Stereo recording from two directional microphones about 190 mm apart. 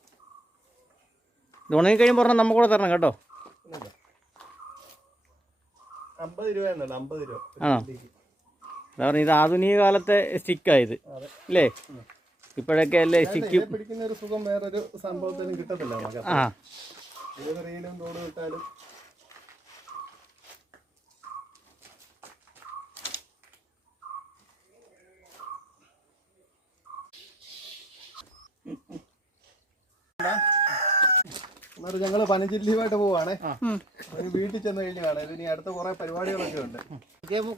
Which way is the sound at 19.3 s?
15° left (ahead or behind).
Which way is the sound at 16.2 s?
5° left (ahead or behind).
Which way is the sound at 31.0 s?
25° right (ahead or behind).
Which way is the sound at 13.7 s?
20° right (ahead or behind).